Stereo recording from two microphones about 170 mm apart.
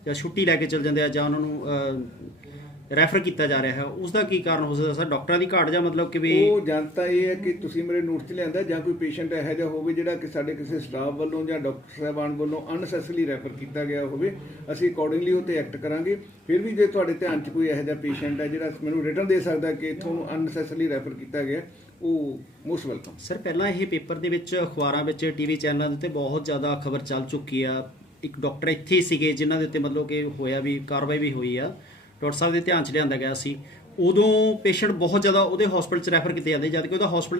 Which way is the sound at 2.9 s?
75° left (ahead or behind).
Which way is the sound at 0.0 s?
80° left.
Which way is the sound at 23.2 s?
85° left.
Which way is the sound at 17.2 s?
10° left (ahead or behind).